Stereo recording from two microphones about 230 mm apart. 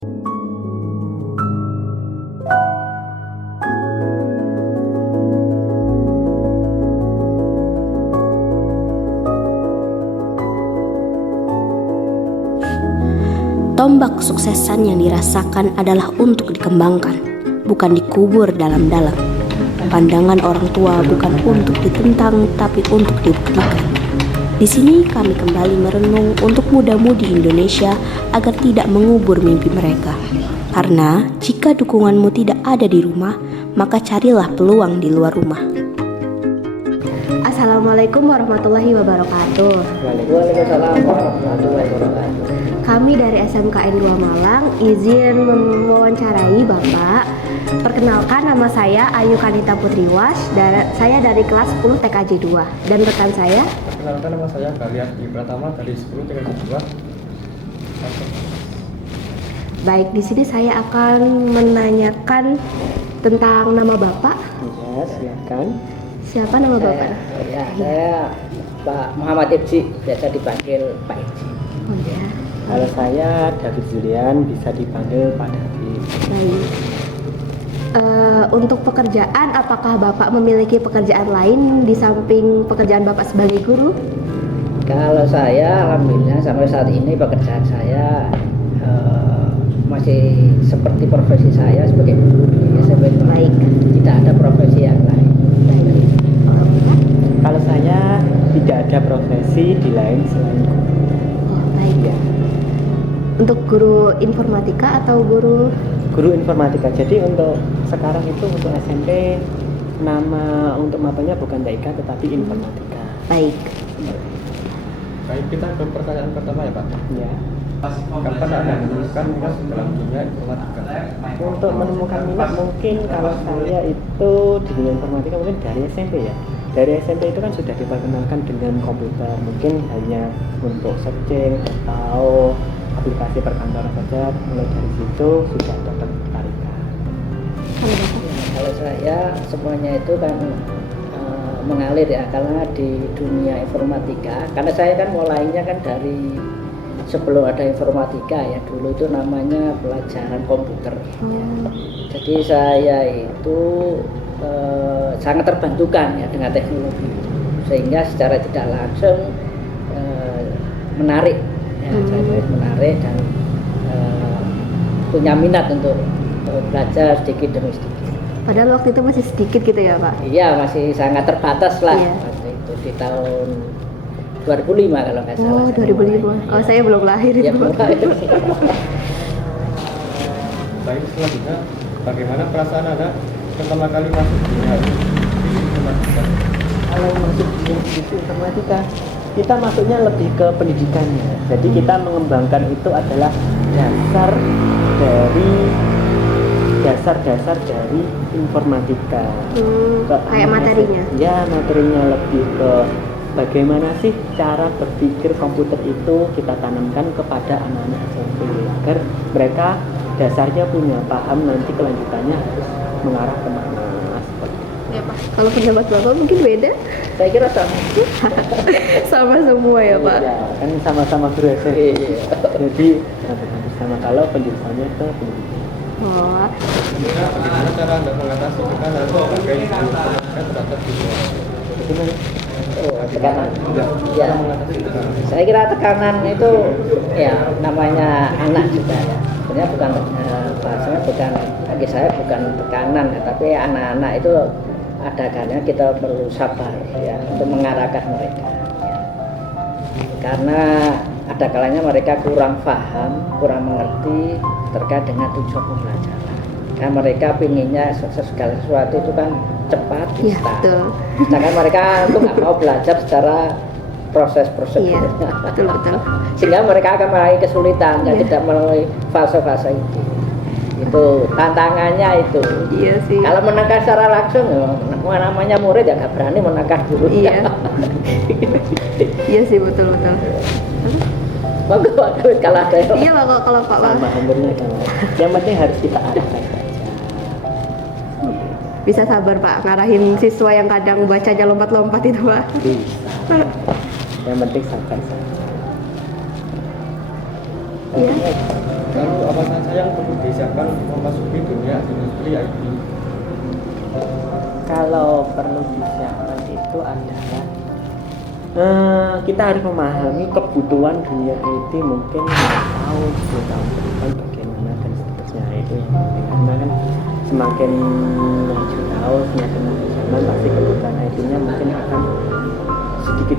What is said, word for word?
Tombak kesuksesan yang dirasakan adalah untuk dikembangkan, bukan dikubur dalam-dalam. Pandangan orang tua bukan untuk ditentang, tapi untuk dibuktikan. Di sini kami kembali merenung untuk muda-mudi Indonesia agar tidak mengubur mimpi mereka. Karena jika dukunganmu tidak ada di rumah, maka carilah peluang di luar rumah. Assalamualaikum warahmatullahi wabarakatuh. Waalaikumsalam warahmatullahi wabarakatuh. Kami dari S M K N dua Malang izin mewawancarai Bapak. Perkenalkan, nama saya Ayu Kanita Putriwas, dan saya dari kelas sepuluh T K J dua. Dan rekan saya? Perkenalkan, nama saya Galiardi Pratama dari sepuluh T K J dua. Baik, di sini saya akan menanyakan tentang nama Bapak. Ya, silakan. Siapa nama saya, Bapak? Ya, saya Pak Muhammad Ibji, biasa dipanggil Pak Ibji. Oh ya. Kalau saya David Julian, bisa dipanggil Pak David. Baik. Uh, untuk pekerjaan, apakah Bapak memiliki pekerjaan lain di samping pekerjaan Bapak sebagai guru? Kalau saya, alhamdulillah sampai saat ini pekerjaan saya uh, masih seperti profesi saya sebagai guru. Ya, sebagai baik. Tidak ada profesi yang lain. Baik. Kalau saya tidak ada profesi di lain selain guru. Oh, baik. Ya. Untuk guru informatika atau guru? Guru informatika. Jadi untuk sekarang itu untuk S M P nama untuk matanya bukan T I K tetapi informatika. Baik. Baik, kita ke pertanyaan pertama ya Pak. Ya. Kapan Anda menemukan minat dalam dunia informatika? Untuk menemukan minat mungkin kalau saya itu di dunia informatika mungkin dari S M P ya. Dari S M P itu kan sudah diperkenalkan dengan komputer, mungkin hanya untuk searching atau aplikasi perkantoran saja. Mulai dari situ sudah ada ketertarikan. Kalau saya semuanya itu kan uh, mengalir ya, karena di dunia informatika, karena saya kan mulainya kan dari sebelum ada informatika ya, dulu itu namanya pelajaran komputer. Hmm. Jadi saya itu uh, sangat terbantukan ya dengan teknologi, sehingga secara tidak langsung uh, menarik. Ya, hmm. saya menarik dan uh, punya minat untuk uh, belajar sedikit demi sedikit. Padahal waktu itu masih sedikit gitu ya Pak? Iya, masih sangat terbatas lah. Iya. Waktu itu di tahun dua ribu lima kalau nggak salah. Oh, dua ribu lima. Oh, saya belum lahir itu. Ya, baik, selanjutnya bagaimana perasaan Anda pertama kali masuk dunia informatika? Kalau masuk dunia informatika, kita masuknya lebih ke pendidikannya. Jadi kita mengembangkan itu adalah dasar dari dasar-dasar dari informatika. Hmm, ke kayak materinya? Ya, materinya lebih ke bagaimana sih cara berpikir komputer itu kita tanamkan kepada anak-anak S M P agar mereka dasarnya punya paham, nanti kelanjutannya harus mengarah kemana. Ya Pak, kalau pendapat Bapak mungkin beda? Saya kira sama. Sama semua ya Pak? Ya, kan sama-sama guru S M P. Jadi sama kalau penjurusannya ke pendidikan. Oh. Bagaimana cara Anda mengatasi tekanan sebagai informatika terhadap siswa? Bagaimana? Oh, tekanan. Ya. Saya kira tekanan itu ya namanya anak juga ya. Sebenarnya bukan bahasanya bukan bagi saya bukan tekanan ya, tapi anak-anak itu ada kalanya kita perlu sabar ya untuk mengarahkan mereka. Ya. Karena ada kalanya mereka kurang paham, kurang mengerti terkait dengan tujuan pembelajaran. Kan mereka pinginnya segala sesuatu itu kan cepat, instan. Ya, sedangkan mereka itu nggak mau belajar secara proses-proses. Ya, betul betul. Sehingga mereka akan mengalami kesulitan ya. Dan tidak melalui fase-fase itu. Itu tantangannya itu. Iya sih. Kalau menekan secara langsung, ya, namanya murid ya nggak berani menekan guru. Iya. Iya sih betul betul. Bagus bagus kalau ada. Iya lah kalau Pak. Sama hampirnya sama. Yang penting harus kita arahkan saja. Bisa sabar Pak, ngarahin siswa yang kadang bacanya lompat-lompat itu Pak. Bisa. Yang penting sabar saja. Iya. Lalu apa saja yang perlu disiapkan memasuki dunia industri I T? Kalau perlu disiapkan itu adalah Uh, kita harus memahami kebutuhan dunia I T mungkin lima tahun, sepuluh tahun ke depan bagaimana dan seterusnya. Itu yang penting karena kan semakin maju tahun, semakin maju zaman pasti kebutuhan I T-nya mungkin akan sedikit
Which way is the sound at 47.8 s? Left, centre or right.
Right.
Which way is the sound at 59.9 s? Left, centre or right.
Right.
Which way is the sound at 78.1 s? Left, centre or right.
Right.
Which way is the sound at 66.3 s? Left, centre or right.
Right.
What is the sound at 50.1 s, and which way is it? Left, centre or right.
Speech, right.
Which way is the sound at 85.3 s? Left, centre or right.
Centre.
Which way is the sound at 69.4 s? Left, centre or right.
Centre.